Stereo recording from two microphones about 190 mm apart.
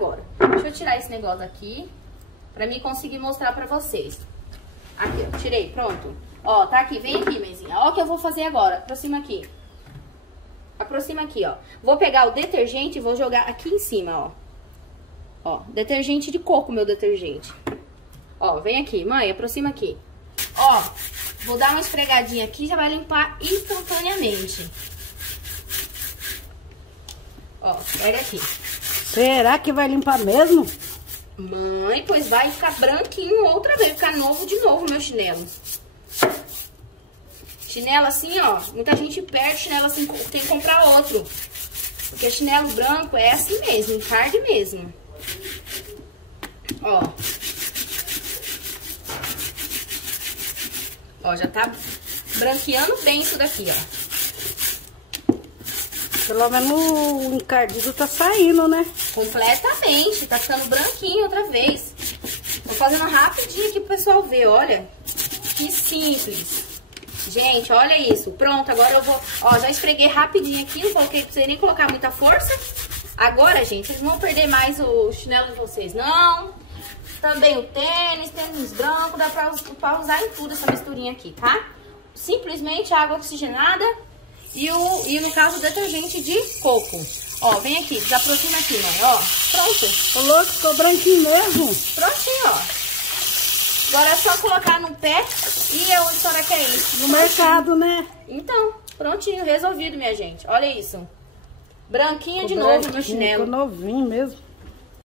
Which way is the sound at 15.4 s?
35° right (ahead or behind).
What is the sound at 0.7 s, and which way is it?
A woman's voice, 55° right (ahead or behind).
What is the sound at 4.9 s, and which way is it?
Speech, 45° right (ahead or behind).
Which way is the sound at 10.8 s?
45° right (ahead or behind).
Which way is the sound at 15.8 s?
25° right (ahead or behind).